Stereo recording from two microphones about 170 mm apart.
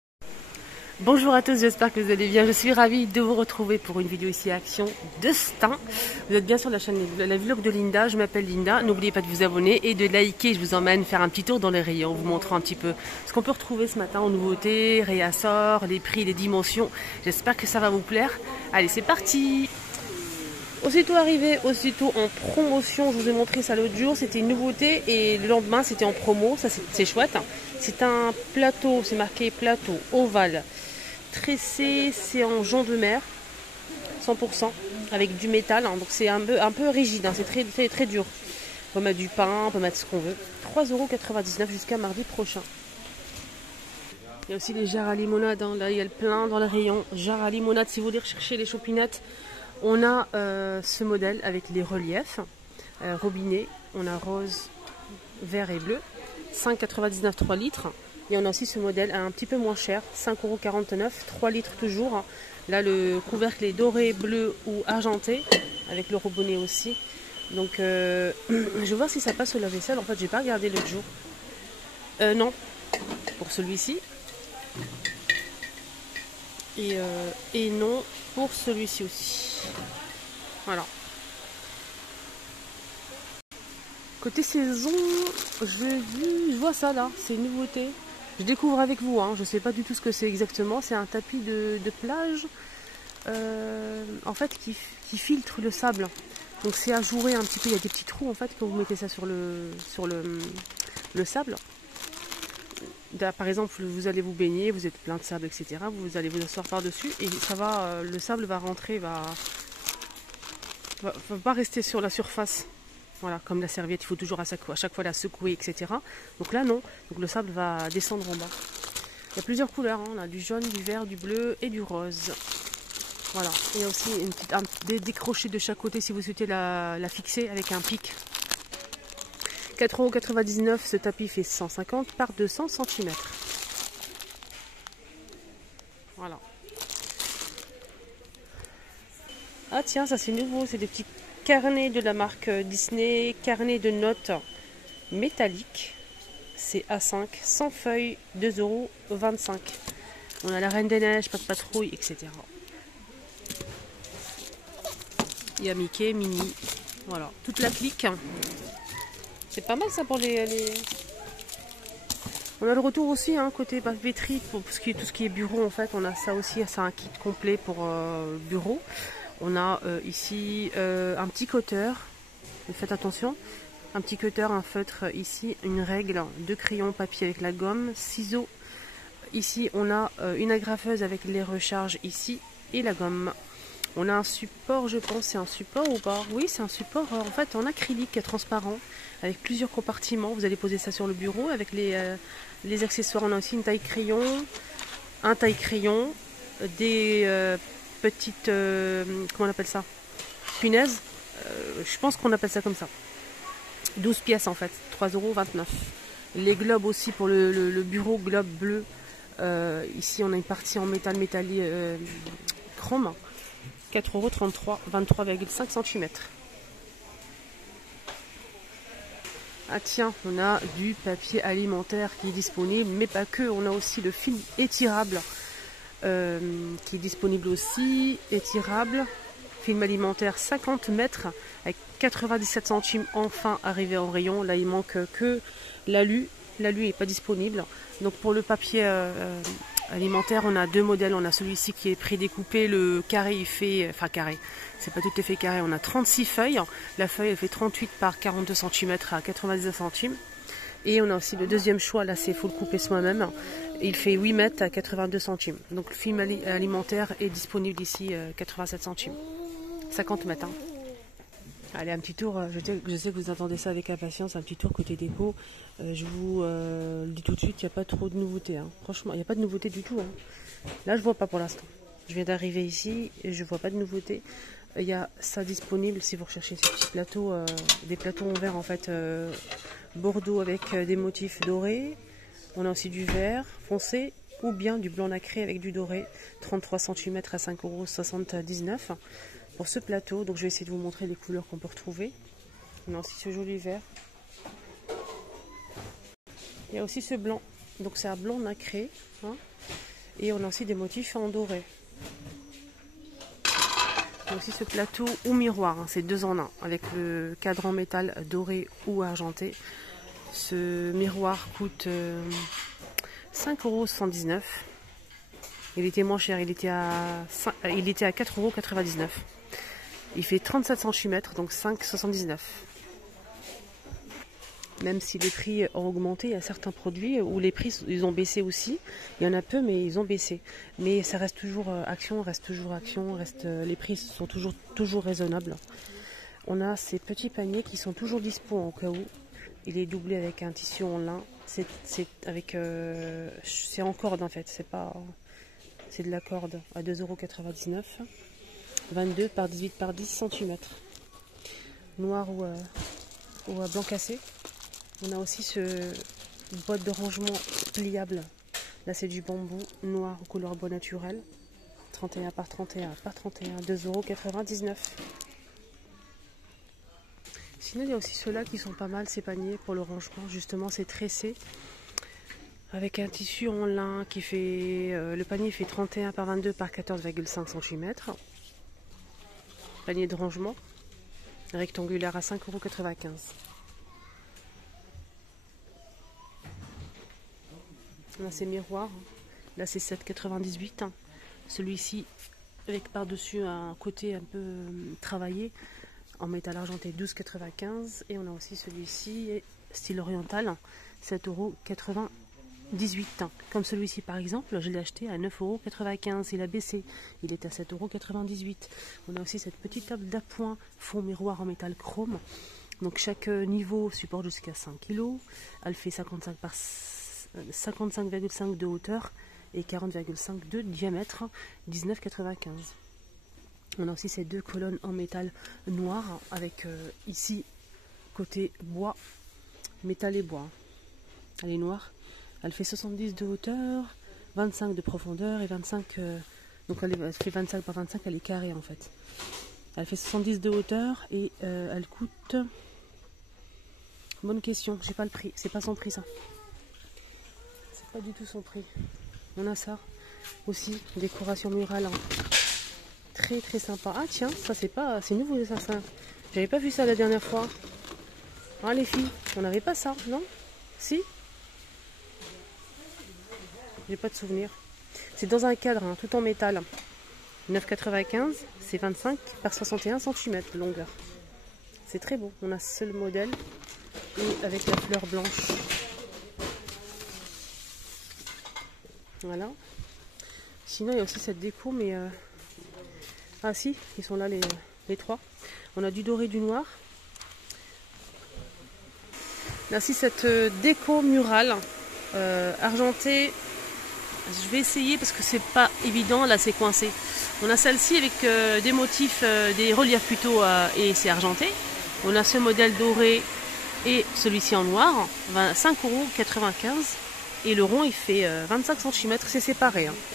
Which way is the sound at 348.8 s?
30° right (ahead or behind).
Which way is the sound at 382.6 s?
25° right (ahead or behind).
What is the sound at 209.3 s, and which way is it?
Speech, 20° right (ahead or behind).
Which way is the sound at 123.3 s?
20° right (ahead or behind).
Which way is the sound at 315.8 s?
15° right (ahead or behind).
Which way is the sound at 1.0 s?
10° right (ahead or behind).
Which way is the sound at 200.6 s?
15° right (ahead or behind).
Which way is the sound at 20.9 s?
10° right (ahead or behind).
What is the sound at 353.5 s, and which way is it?
Speech, 20° right (ahead or behind).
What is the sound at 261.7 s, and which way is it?
Speech, 10° right (ahead or behind).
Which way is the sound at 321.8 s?
20° right (ahead or behind).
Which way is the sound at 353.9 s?
Centre (ahead or behind).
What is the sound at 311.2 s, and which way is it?
Speech, 5° right (ahead or behind).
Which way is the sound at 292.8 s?
15° right (ahead or behind).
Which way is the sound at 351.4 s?
30° right (ahead or behind).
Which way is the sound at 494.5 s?
Centre (ahead or behind).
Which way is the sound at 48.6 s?
25° right (ahead or behind).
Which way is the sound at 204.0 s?
15° right (ahead or behind).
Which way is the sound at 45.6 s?
10° left (ahead or behind).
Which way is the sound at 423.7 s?
20° right (ahead or behind).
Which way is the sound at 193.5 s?
15° right (ahead or behind).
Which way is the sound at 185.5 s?
5° right (ahead or behind).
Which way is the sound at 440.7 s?
30° right (ahead or behind).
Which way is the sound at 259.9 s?
15° right (ahead or behind).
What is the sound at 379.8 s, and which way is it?
Speech, 10° right (ahead or behind).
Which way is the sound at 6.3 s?
30° right (ahead or behind).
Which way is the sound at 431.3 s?
25° right (ahead or behind).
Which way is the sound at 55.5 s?
15° right (ahead or behind).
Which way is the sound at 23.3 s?
15° right (ahead or behind).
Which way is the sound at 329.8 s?
10° right (ahead or behind).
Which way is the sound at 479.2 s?
15° right (ahead or behind).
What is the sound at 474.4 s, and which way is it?
Speech, 20° right (ahead or behind).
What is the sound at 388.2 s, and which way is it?
Speech, 15° right (ahead or behind).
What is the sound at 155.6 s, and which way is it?
Speech, 5° left (ahead or behind).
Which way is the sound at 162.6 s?
15° right (ahead or behind).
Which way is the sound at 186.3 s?
10° right (ahead or behind).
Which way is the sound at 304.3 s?
15° right (ahead or behind).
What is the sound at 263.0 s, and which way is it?
Speech, 35° right (ahead or behind).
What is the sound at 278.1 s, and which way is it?
Speech, 15° right (ahead or behind).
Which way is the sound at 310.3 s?
30° right (ahead or behind).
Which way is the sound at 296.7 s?
15° right (ahead or behind).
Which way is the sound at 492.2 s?
15° right (ahead or behind).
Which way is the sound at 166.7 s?
5° right (ahead or behind).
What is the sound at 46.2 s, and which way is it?
Speech, 15° right (ahead or behind).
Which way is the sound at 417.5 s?
5° right (ahead or behind).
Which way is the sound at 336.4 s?
20° right (ahead or behind).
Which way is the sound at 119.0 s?
20° right (ahead or behind).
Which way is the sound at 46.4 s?
30° right (ahead or behind).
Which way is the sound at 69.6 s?
10° right (ahead or behind).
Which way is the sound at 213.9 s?
40° right (ahead or behind).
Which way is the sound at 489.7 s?
20° right (ahead or behind).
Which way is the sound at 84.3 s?
20° right (ahead or behind).